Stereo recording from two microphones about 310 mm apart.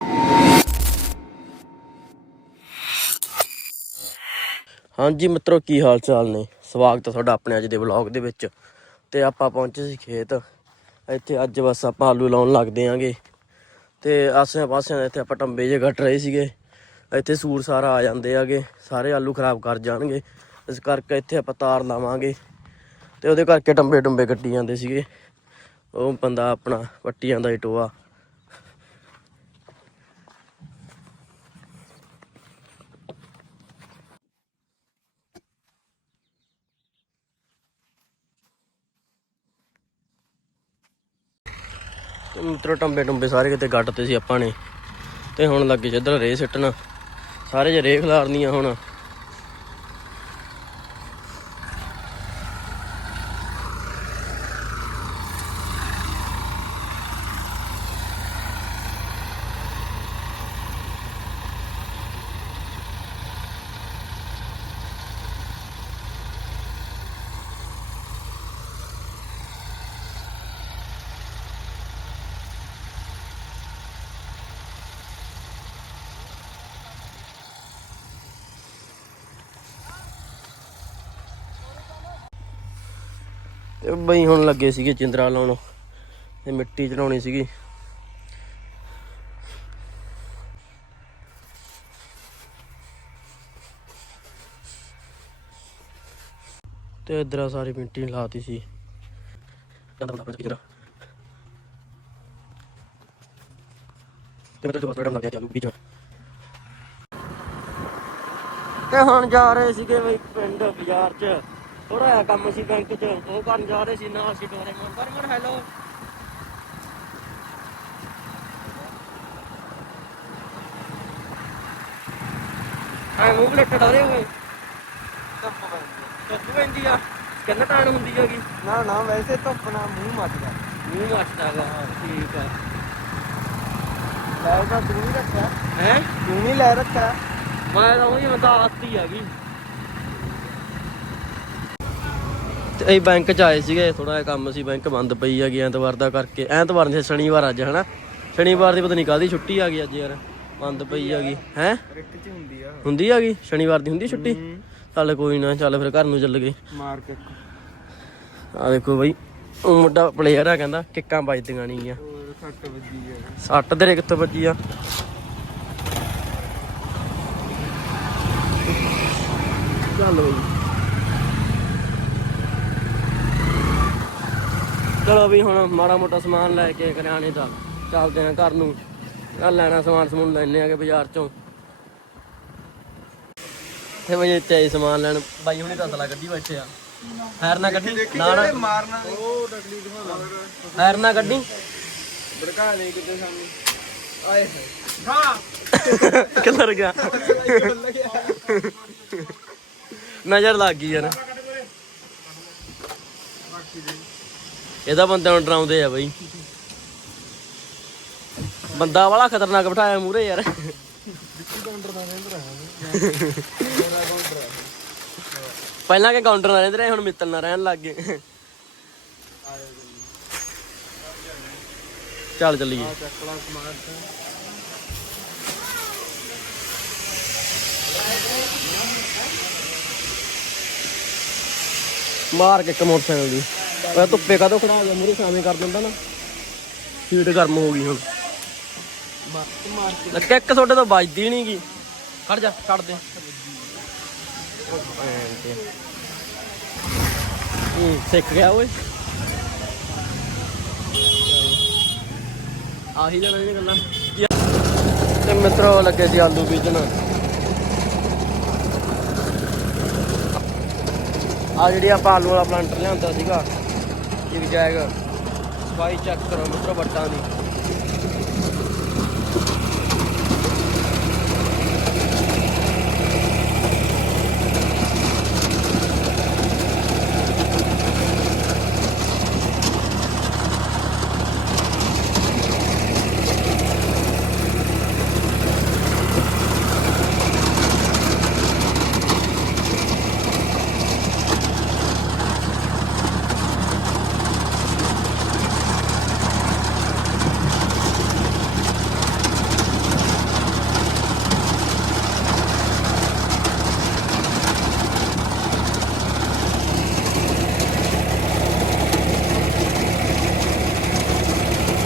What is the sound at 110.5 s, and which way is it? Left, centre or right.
Speech, right.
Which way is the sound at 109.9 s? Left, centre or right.
Right.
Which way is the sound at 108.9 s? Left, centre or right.
Centre.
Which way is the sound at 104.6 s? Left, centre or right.
Centre.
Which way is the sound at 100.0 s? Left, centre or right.
Centre.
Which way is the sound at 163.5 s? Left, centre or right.
Centre.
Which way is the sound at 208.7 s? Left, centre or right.
Centre.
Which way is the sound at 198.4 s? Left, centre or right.
Centre.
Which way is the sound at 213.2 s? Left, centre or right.
Centre.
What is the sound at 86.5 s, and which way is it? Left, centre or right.
Speech, centre.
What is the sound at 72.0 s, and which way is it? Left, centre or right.
Vehicle, centre.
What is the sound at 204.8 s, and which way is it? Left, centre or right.
Speech, centre.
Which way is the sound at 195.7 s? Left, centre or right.
Centre.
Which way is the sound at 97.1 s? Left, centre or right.
Centre.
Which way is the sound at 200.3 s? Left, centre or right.
Centre.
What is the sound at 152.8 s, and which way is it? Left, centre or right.
Speech, centre.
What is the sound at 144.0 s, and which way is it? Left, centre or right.
Speech, centre.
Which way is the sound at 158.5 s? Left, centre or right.
Centre.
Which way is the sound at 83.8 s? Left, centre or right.
Centre.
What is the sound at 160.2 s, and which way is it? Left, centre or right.
Speech, centre.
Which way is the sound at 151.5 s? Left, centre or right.
Centre.